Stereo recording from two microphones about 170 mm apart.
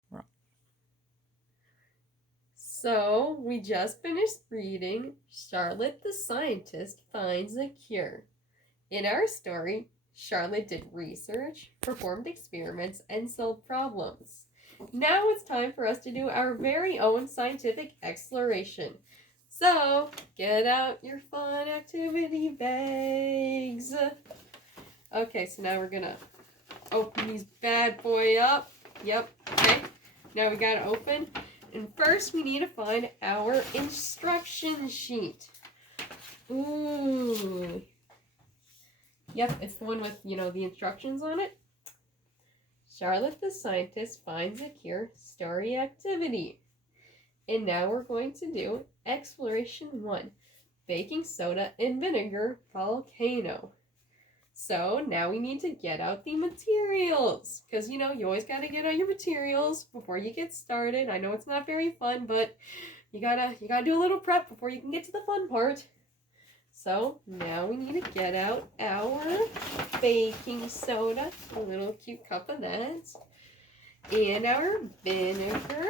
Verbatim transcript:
Wrong. So, we just finished reading Charlotte the Scientist Finds a Cure. In our story, Charlotte did research, performed experiments, and solved problems. Now it's time for us to do our very own scientific exploration. So, get out your fun activity bags. Okay, so now we're gonna open these bad boy up. Yep, okay. Now we gotta open. And first we need to find our instruction sheet. Ooh. Yep, it's the one with, you know, the instructions on it. Charlotte the Scientist Finds a Cure story activity. And now we're going to do exploration one, baking soda and vinegar volcano. So now we need to get out the materials, because, you know, you always got to get out your materials before you get started. I know it's not very fun, but you gotta you gotta do a little prep before you can get to the fun part. So now we need to get out our baking soda, a little cute cup of that, and our vinegar.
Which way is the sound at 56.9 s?
45° left (ahead or behind).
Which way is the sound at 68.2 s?
45° left (ahead or behind).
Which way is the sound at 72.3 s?
40° left (ahead or behind).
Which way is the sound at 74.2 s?
45° left (ahead or behind).